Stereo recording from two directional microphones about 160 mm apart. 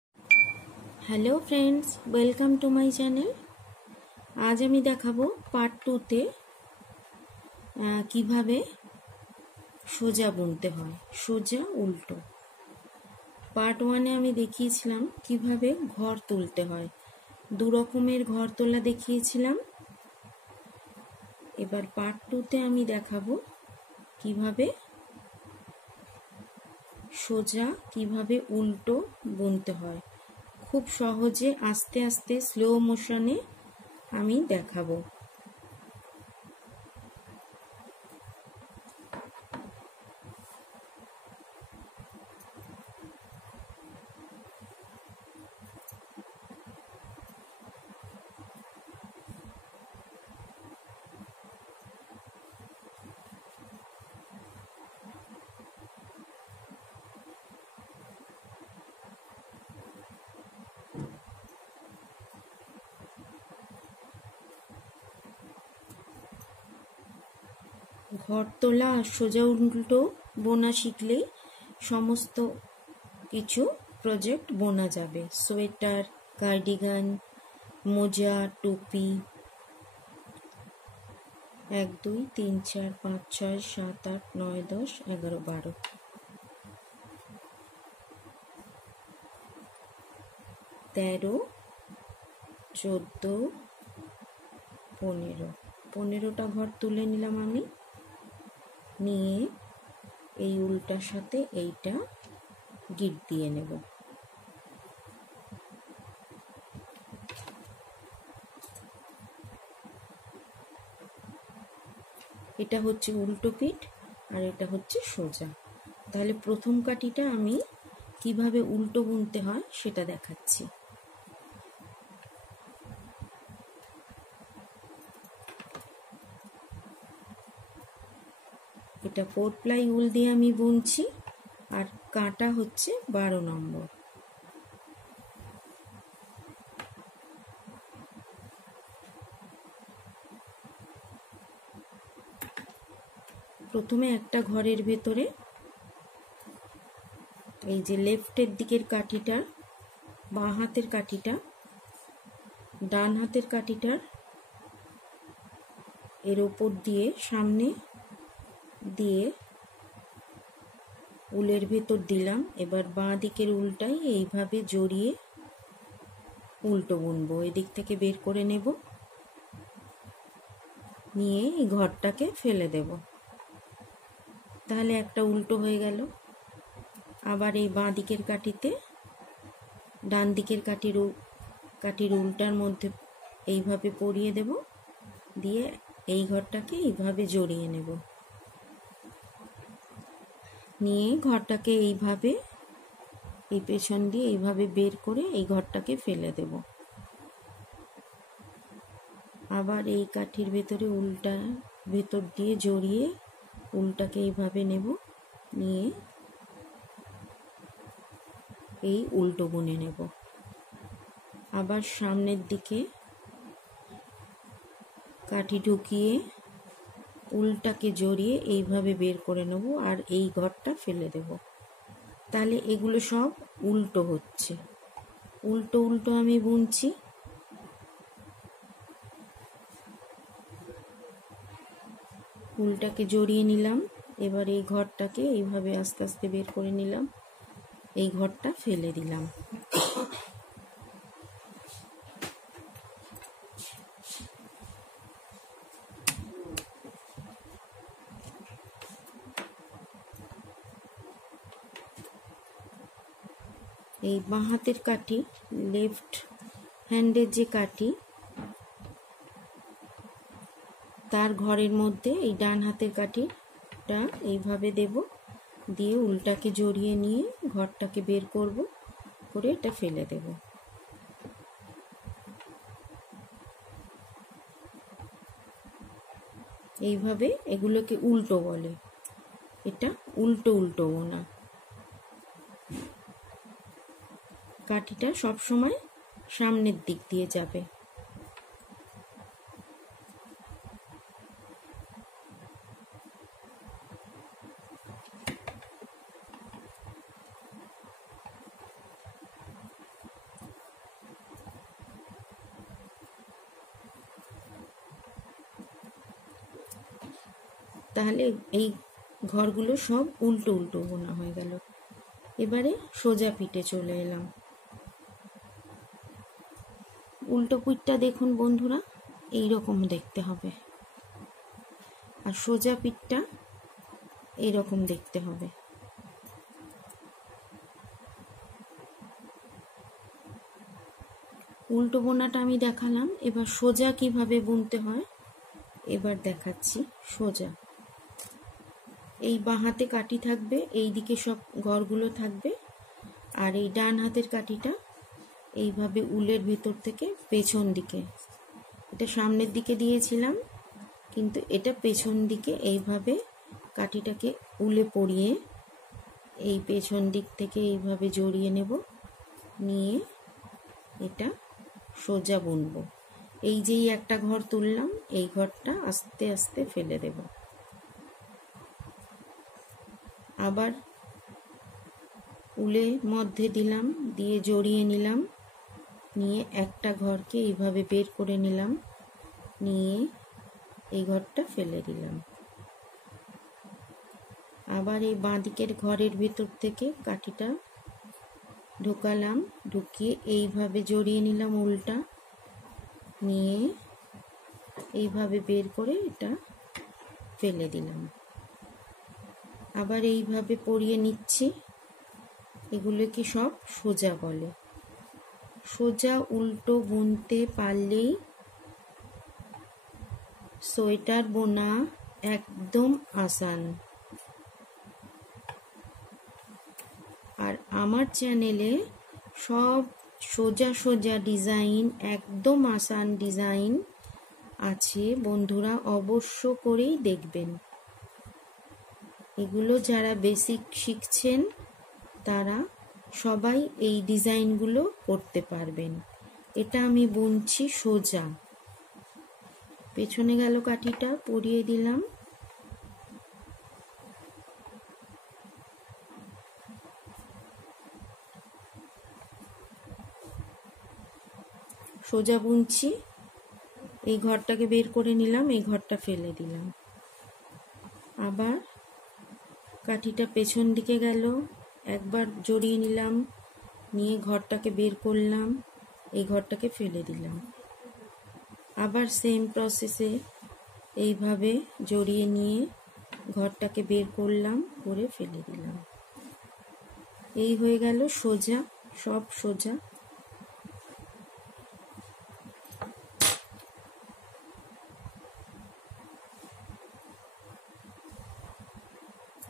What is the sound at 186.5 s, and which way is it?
Speech, 50° left (ahead or behind).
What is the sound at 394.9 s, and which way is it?
Speech, 55° left (ahead or behind).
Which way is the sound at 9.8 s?
45° left (ahead or behind).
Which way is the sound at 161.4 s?
45° left (ahead or behind).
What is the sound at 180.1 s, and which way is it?
Speech, 50° left (ahead or behind).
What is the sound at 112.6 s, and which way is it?
Speech, 45° left (ahead or behind).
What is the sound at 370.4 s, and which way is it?
Speech, 50° left (ahead or behind).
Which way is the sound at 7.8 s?
45° left (ahead or behind).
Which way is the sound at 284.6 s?
45° left (ahead or behind).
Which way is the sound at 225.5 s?
45° left (ahead or behind).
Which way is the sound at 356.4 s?
45° left (ahead or behind).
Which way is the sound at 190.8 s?
50° left (ahead or behind).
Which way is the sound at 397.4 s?
50° left (ahead or behind).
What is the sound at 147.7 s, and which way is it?
Speech, 45° left (ahead or behind).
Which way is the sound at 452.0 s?
45° left (ahead or behind).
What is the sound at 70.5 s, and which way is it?
Speech, 45° left (ahead or behind).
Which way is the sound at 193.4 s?
45° left (ahead or behind).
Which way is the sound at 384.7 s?
50° left (ahead or behind).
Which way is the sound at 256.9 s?
45° left (ahead or behind).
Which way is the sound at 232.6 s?
45° left (ahead or behind).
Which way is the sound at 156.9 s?
45° left (ahead or behind).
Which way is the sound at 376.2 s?
50° left (ahead or behind).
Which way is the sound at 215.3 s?
45° left (ahead or behind).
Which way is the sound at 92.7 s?
45° left (ahead or behind).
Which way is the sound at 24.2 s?
45° left (ahead or behind).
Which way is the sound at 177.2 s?
50° left (ahead or behind).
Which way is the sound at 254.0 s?
45° left (ahead or behind).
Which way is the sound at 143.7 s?
50° left (ahead or behind).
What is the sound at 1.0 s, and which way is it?
A woman's voice, 40° left (ahead or behind).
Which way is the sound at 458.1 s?
50° left (ahead or behind).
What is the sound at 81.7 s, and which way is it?
Speech, 45° left (ahead or behind).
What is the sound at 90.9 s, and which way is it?
Speech, 50° left (ahead or behind).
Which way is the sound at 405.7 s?
50° left (ahead or behind).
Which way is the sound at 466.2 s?
50° left (ahead or behind).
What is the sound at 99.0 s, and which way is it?
Speech, 45° left (ahead or behind).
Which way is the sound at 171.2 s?
45° left (ahead or behind).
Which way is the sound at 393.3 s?
55° left (ahead or behind).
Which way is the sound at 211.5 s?
45° left (ahead or behind).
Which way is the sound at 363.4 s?
50° left (ahead or behind).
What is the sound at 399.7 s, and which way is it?
Speech, 50° left (ahead or behind).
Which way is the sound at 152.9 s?
45° left (ahead or behind).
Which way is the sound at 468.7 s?
50° left (ahead or behind).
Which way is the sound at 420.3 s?
45° left (ahead or behind).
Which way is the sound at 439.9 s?
50° left (ahead or behind).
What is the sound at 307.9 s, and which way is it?
Speech, 45° left (ahead or behind).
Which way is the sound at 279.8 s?
45° left (ahead or behind).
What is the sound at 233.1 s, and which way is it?
Speech, 45° left (ahead or behind).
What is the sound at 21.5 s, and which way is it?
Speech, 50° left (ahead or behind).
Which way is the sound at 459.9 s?
50° left (ahead or behind).